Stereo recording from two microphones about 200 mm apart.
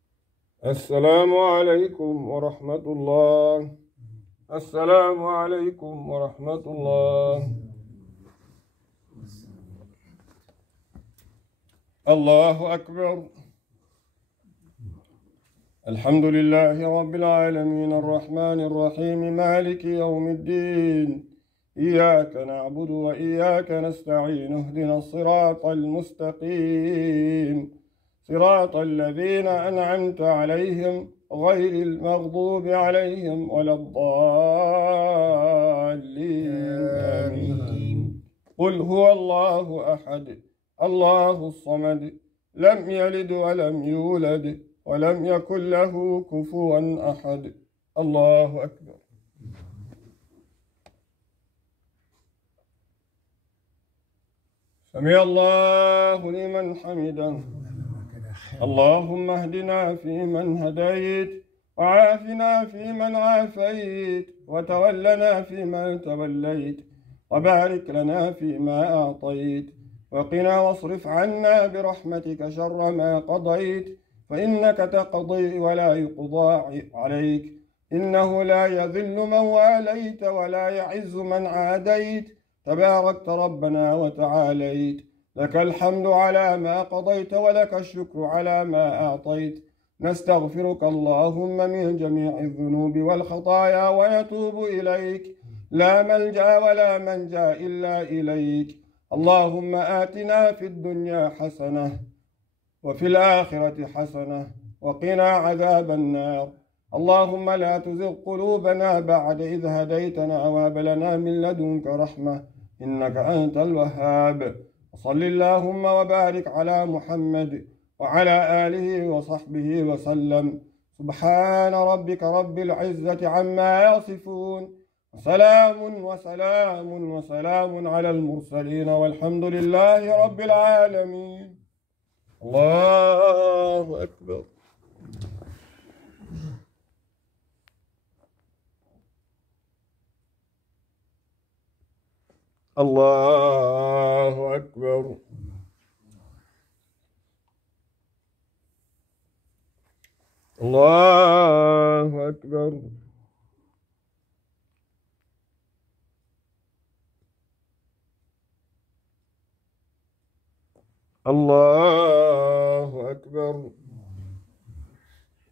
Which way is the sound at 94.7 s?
60° right (ahead or behind).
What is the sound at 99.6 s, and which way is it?
Speech, 60° right (ahead or behind).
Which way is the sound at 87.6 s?
55° right (ahead or behind).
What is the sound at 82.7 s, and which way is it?
Speech, 65° right (ahead or behind).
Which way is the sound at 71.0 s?
65° right (ahead or behind).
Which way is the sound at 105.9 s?
60° right (ahead or behind).